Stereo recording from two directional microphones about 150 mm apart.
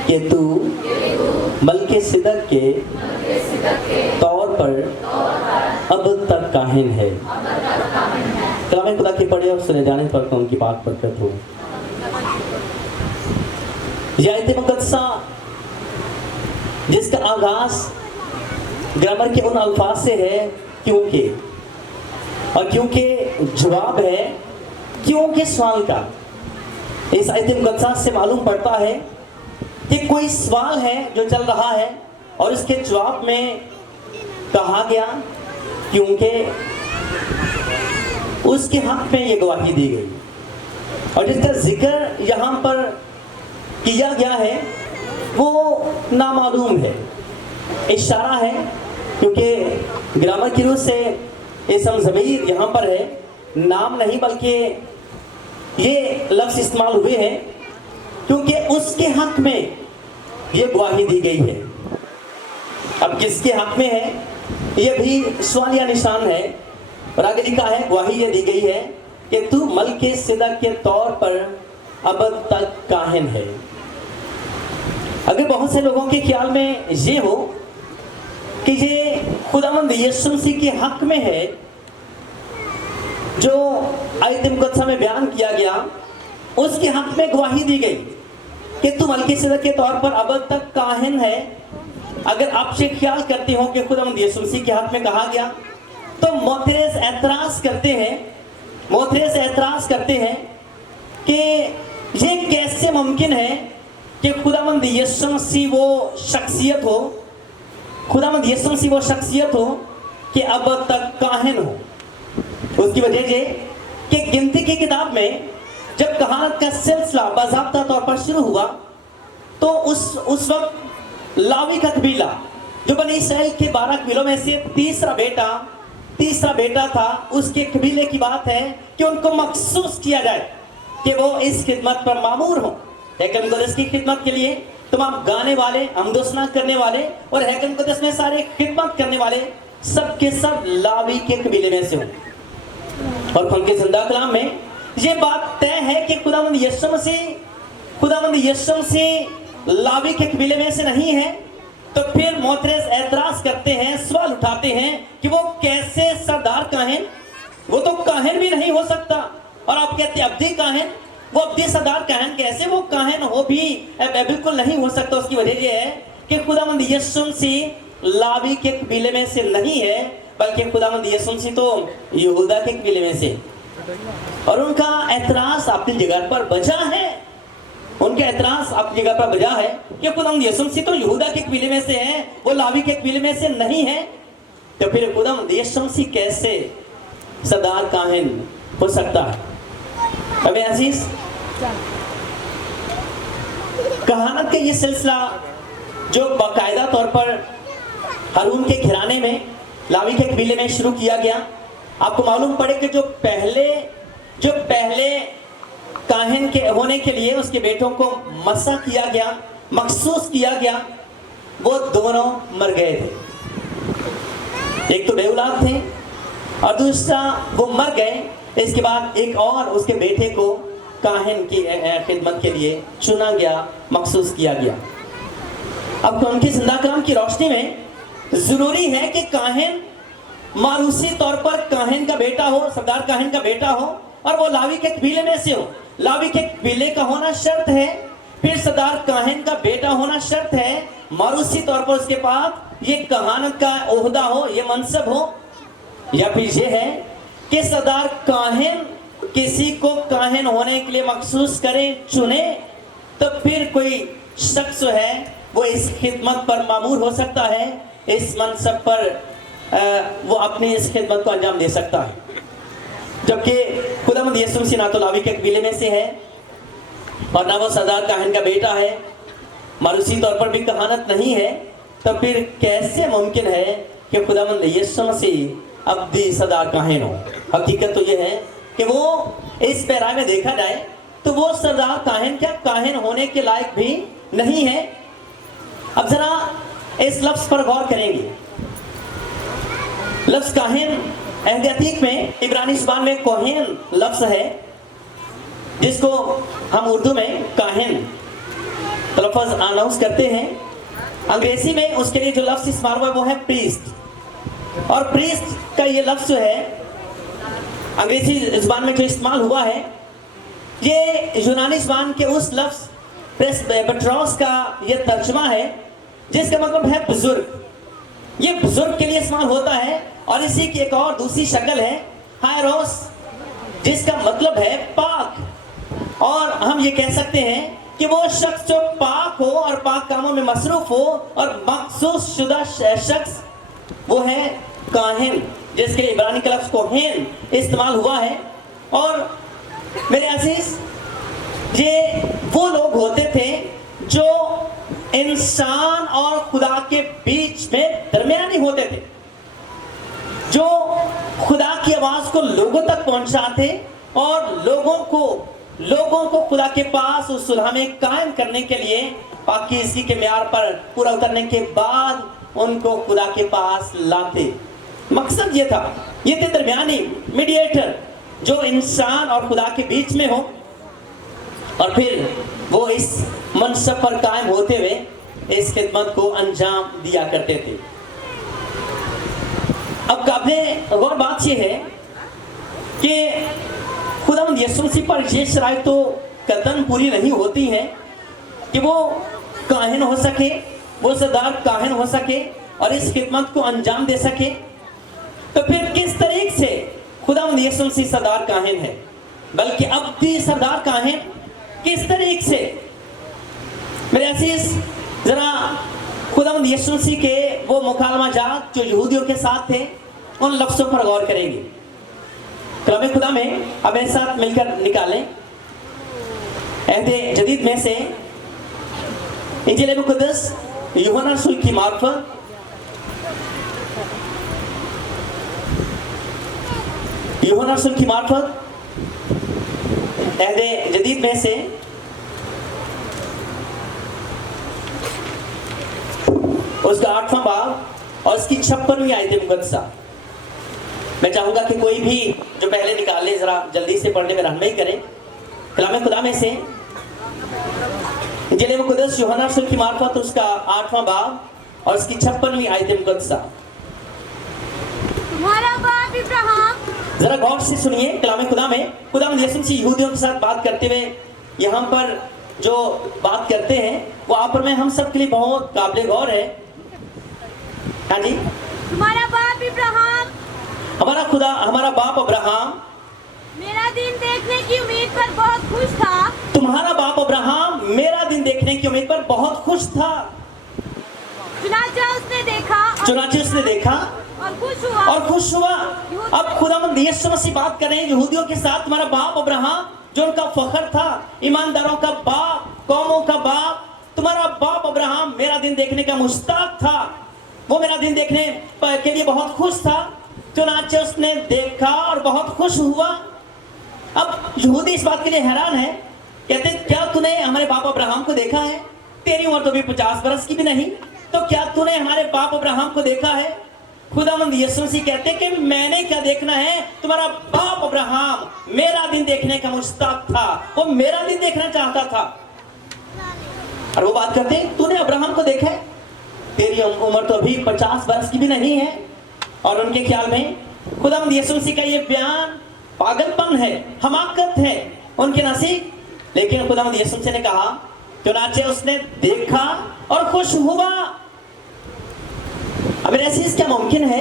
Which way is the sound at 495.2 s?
30° left (ahead or behind).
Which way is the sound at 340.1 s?
30° left (ahead or behind).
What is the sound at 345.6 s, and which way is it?
Speech, 30° left (ahead or behind).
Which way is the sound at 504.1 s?
30° left (ahead or behind).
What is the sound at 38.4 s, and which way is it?
A woman's voice, 35° left (ahead or behind).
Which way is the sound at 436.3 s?
45° left (ahead or behind).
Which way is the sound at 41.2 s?
30° left (ahead or behind).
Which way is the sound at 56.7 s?
35° left (ahead or behind).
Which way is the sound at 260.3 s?
30° left (ahead or behind).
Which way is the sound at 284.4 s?
30° left (ahead or behind).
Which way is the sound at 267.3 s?
30° left (ahead or behind).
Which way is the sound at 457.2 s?
30° left (ahead or behind).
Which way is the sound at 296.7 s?
30° left (ahead or behind).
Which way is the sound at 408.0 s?
30° left (ahead or behind).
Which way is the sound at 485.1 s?
30° left (ahead or behind).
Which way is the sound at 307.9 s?
30° left (ahead or behind).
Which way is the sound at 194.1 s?
30° left (ahead or behind).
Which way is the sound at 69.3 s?
30° left (ahead or behind).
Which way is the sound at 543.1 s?
30° left (ahead or behind).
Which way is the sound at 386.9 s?
30° left (ahead or behind).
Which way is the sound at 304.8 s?
30° left (ahead or behind).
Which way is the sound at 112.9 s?
30° left (ahead or behind).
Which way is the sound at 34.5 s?
30° left (ahead or behind).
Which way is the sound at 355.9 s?
30° left (ahead or behind).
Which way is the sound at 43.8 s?
30° left (ahead or behind).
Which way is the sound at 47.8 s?
35° left (ahead or behind).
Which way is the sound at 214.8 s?
30° left (ahead or behind).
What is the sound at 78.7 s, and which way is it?
Speech, 30° left (ahead or behind).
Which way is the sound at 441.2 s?
30° left (ahead or behind).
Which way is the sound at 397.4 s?
30° left (ahead or behind).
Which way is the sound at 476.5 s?
30° left (ahead or behind).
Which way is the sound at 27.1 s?
30° left (ahead or behind).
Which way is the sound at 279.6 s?
30° left (ahead or behind).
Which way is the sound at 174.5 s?
30° left (ahead or behind).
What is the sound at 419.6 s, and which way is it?
A man's voice, 30° left (ahead or behind).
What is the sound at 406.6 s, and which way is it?
Music, 30° left (ahead or behind).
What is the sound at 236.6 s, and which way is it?
A woman's voice, 30° left (ahead or behind).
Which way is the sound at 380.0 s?
30° left (ahead or behind).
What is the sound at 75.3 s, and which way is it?
Speech, 30° left (ahead or behind).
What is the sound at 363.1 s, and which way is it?
A man's voice, 30° left (ahead or behind).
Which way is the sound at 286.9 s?
30° left (ahead or behind).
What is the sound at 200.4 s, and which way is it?
Speech, 30° left (ahead or behind).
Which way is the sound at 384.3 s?
30° left (ahead or behind).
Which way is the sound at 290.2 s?
30° left (ahead or behind).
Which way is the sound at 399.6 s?
30° left (ahead or behind).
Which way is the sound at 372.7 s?
30° left (ahead or behind).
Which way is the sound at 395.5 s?
30° left (ahead or behind).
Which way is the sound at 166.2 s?
30° left (ahead or behind).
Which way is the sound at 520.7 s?
35° left (ahead or behind).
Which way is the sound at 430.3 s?
30° left (ahead or behind).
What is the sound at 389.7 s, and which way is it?
A man's voice, 30° left (ahead or behind).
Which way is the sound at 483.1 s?
30° left (ahead or behind).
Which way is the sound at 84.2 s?
30° left (ahead or behind).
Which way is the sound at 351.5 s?
30° left (ahead or behind).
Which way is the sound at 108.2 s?
30° left (ahead or behind).